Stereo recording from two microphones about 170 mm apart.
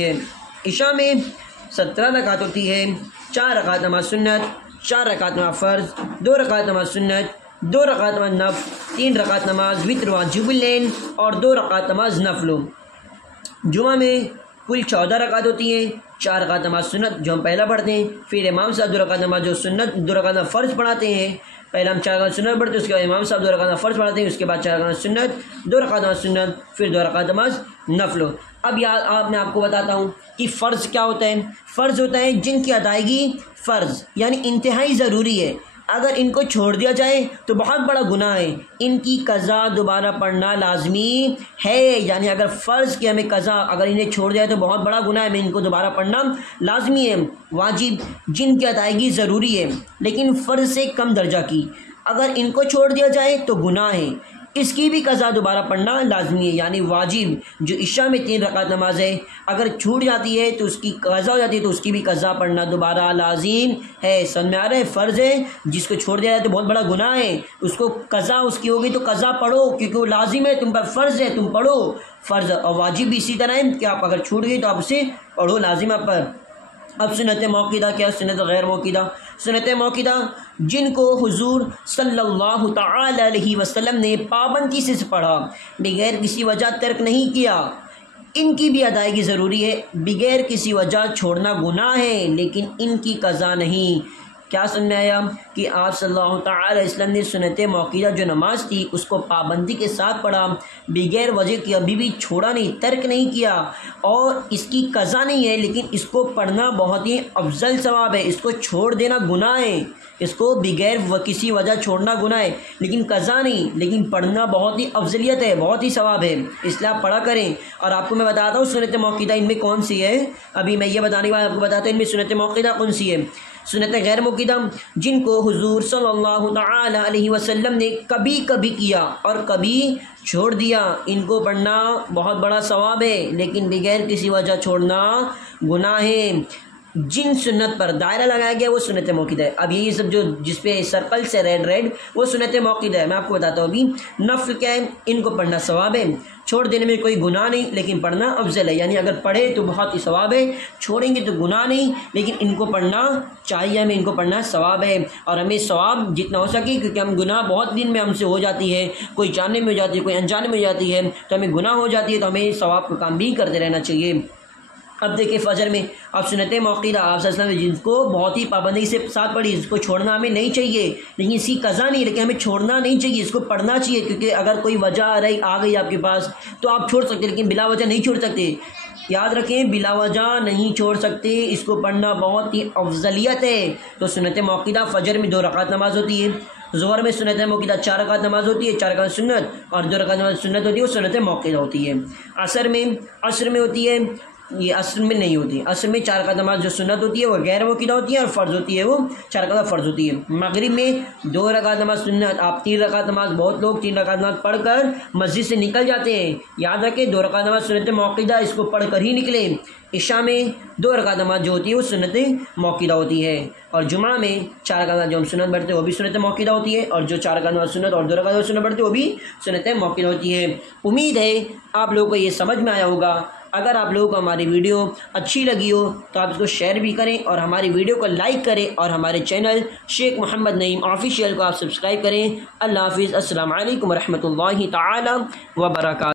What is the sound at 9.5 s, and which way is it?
A man's voice, 65° left (ahead or behind).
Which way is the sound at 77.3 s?
45° left (ahead or behind).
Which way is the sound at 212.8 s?
60° left (ahead or behind).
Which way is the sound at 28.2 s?
50° left (ahead or behind).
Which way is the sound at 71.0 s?
55° left (ahead or behind).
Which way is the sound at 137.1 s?
70° left (ahead or behind).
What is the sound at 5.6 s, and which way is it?
A man's voice, 65° left (ahead or behind).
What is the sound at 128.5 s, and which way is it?
A man's voice, 55° left (ahead or behind).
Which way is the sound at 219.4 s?
65° left (ahead or behind).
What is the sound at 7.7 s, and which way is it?
A man's voice, 65° left (ahead or behind).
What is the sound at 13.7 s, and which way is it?
A man's voice, 65° left (ahead or behind).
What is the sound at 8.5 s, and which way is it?
Speech, centre (ahead or behind).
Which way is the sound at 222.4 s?
55° left (ahead or behind).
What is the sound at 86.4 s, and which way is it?
A man's voice, 55° left (ahead or behind).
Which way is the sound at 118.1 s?
55° left (ahead or behind).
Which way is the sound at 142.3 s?
65° left (ahead or behind).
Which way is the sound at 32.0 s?
50° left (ahead or behind).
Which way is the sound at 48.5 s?
50° left (ahead or behind).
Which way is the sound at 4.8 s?
50° left (ahead or behind).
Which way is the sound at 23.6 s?
65° left (ahead or behind).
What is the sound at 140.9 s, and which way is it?
Speech, 70° left (ahead or behind).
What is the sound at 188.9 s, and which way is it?
Speech, 70° left (ahead or behind).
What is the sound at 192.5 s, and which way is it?
Speech, 55° left (ahead or behind).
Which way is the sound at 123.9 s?
60° left (ahead or behind).